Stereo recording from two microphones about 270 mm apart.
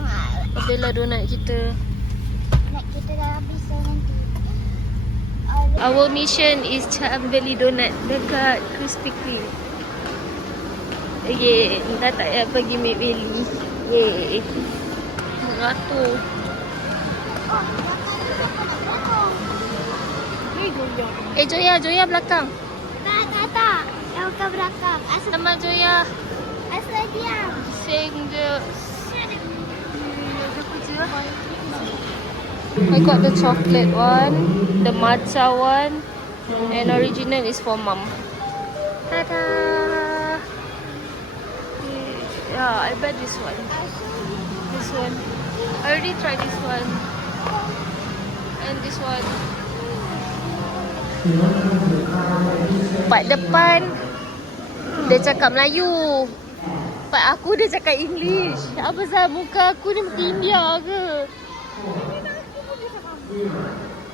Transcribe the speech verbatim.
Adalah donat kita. Donat kita dah habis dah nanti. Our mission is to beli donat dekat Krispy Kreme. Okay, dah tak payah pergi Maybelline. Yeay. Beratur. Eh Joya, Joya belakang. Tak, tak, tak. Yang ke belakang. Asal nama Joya. Asal diam. Sing je. I got the chocolate one, the matcha one, and original is for mom. Ta-da! Yeah, I bet this one. This one. I already tried this one. And this one. Part depan dia cakap Melayu. Part aku dia cakap English. Apa sah muka aku ni muka India ke?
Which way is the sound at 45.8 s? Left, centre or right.
Centre.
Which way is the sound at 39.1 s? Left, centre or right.
Centre.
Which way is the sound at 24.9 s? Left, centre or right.
Right.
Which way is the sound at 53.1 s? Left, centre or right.
Centre.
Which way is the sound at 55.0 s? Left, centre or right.
Centre.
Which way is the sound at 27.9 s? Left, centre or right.
Centre.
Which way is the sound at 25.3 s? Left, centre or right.
Centre.